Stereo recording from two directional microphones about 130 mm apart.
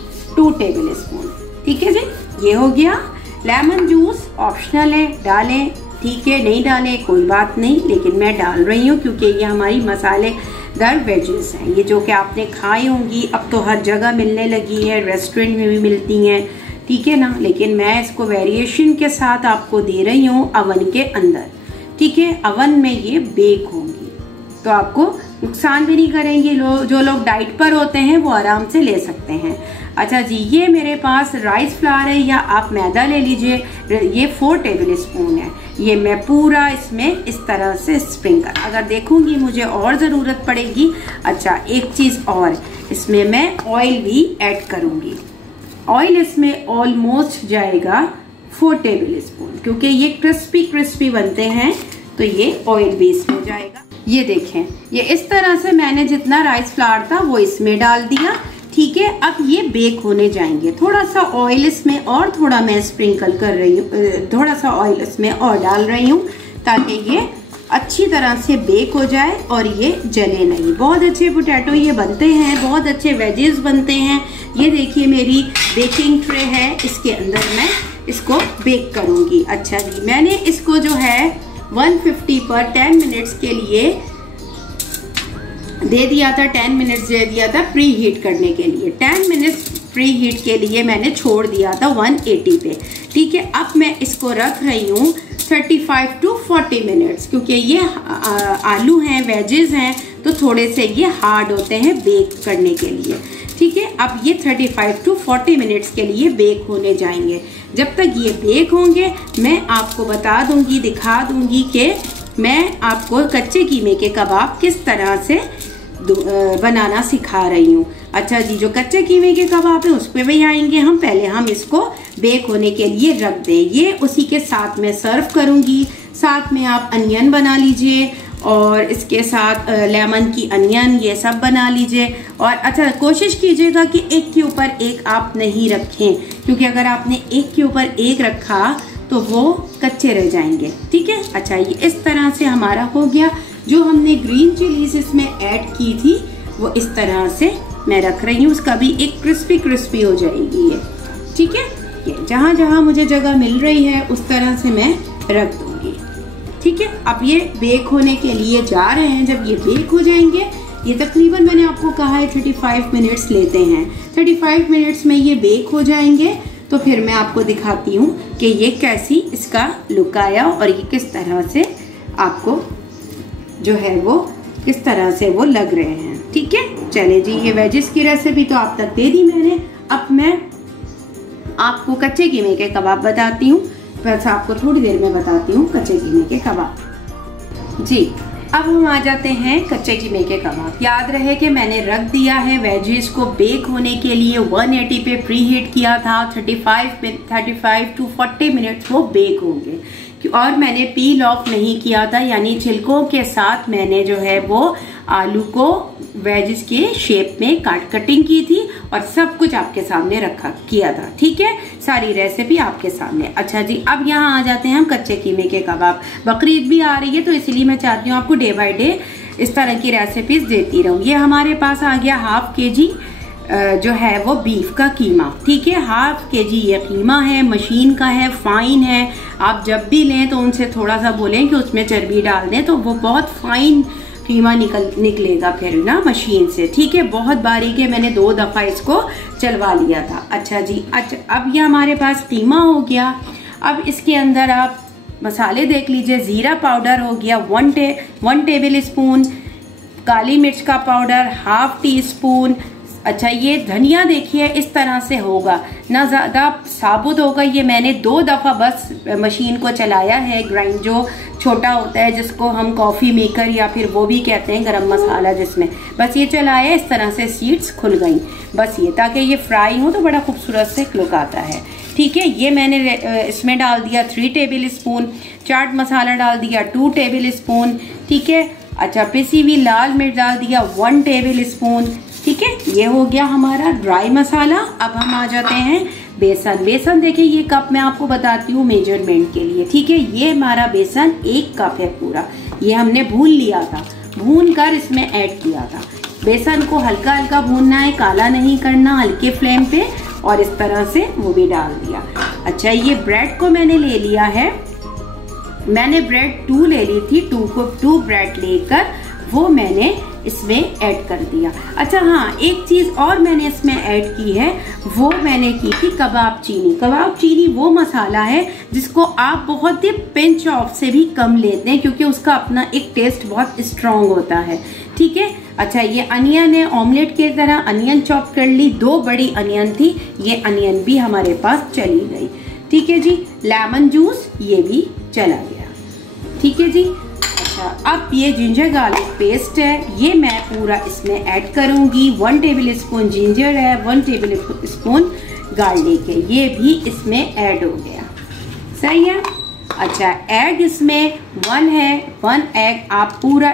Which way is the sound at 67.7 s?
20° right (ahead or behind).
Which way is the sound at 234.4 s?
25° right (ahead or behind).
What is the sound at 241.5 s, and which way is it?
A woman's voice, 20° right (ahead or behind).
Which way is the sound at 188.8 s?
20° right (ahead or behind).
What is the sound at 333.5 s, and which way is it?
Speech, 15° right (ahead or behind).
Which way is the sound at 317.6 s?
20° right (ahead or behind).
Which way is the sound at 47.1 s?
20° right (ahead or behind).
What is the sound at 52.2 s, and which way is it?
A woman's voice, 5° right (ahead or behind).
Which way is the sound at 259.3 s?
20° right (ahead or behind).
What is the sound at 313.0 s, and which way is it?
A woman's voice, 20° right (ahead or behind).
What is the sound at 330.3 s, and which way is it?
A woman's voice, 20° right (ahead or behind).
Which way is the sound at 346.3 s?
25° right (ahead or behind).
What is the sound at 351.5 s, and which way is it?
A woman's voice, 20° right (ahead or behind).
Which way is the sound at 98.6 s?
Centre (ahead or behind).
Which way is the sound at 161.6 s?
30° right (ahead or behind).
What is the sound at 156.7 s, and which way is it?
A woman's voice, 10° right (ahead or behind).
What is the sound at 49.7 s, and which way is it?
A woman's voice, 25° right (ahead or behind).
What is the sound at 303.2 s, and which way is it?
A woman's voice, 15° right (ahead or behind).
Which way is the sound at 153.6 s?
35° right (ahead or behind).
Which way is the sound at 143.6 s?
35° right (ahead or behind).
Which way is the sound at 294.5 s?
30° right (ahead or behind).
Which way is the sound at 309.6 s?
20° right (ahead or behind).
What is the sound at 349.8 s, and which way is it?
Speech, 5° right (ahead or behind).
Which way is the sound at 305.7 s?
20° right (ahead or behind).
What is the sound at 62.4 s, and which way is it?
A woman's voice, 25° right (ahead or behind).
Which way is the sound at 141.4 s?
10° right (ahead or behind).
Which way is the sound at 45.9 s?
15° right (ahead or behind).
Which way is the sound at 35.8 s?
10° right (ahead or behind).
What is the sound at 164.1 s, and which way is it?
A woman's voice, 30° right (ahead or behind).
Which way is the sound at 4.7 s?
10° right (ahead or behind).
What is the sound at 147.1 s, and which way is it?
A woman's voice, 15° right (ahead or behind).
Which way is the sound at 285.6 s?
15° right (ahead or behind).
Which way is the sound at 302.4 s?
5° right (ahead or behind).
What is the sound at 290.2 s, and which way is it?
A woman's voice, 25° right (ahead or behind).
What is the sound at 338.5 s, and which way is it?
A woman's voice, 20° right (ahead or behind).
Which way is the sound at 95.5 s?
5° left (ahead or behind).